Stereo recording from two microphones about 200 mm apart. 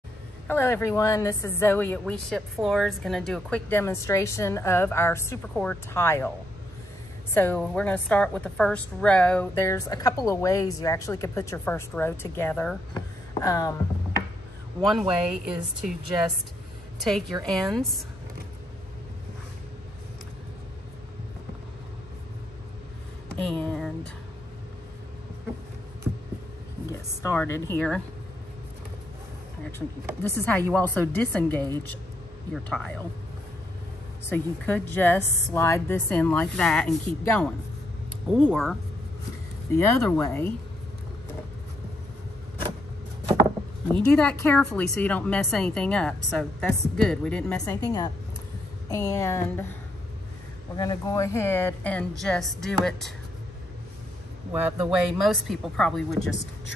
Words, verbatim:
Hello everyone, this is Zoe at We Ship Floors. Going to do a quick demonstration of our Supercore tile. So we're going to start with the first row. There's a couple of ways you actually could put your first row together. Um, one way is to just take your ends and get started here. Actually, this is how you also disengage your tile. So you could just slide this in like that and keep going. Or the other way, and you do that carefully so you don't mess anything up. So that's good, we didn't mess anything up. And we're gonna go ahead and just do it well the way most people probably would just try.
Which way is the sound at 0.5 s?
10° left (ahead or behind).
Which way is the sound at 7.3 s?
10° left (ahead or behind).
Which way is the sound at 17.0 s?
Centre (ahead or behind).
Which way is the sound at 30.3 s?
10° left (ahead or behind).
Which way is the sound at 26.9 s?
15° left (ahead or behind).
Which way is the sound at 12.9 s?
20° left (ahead or behind).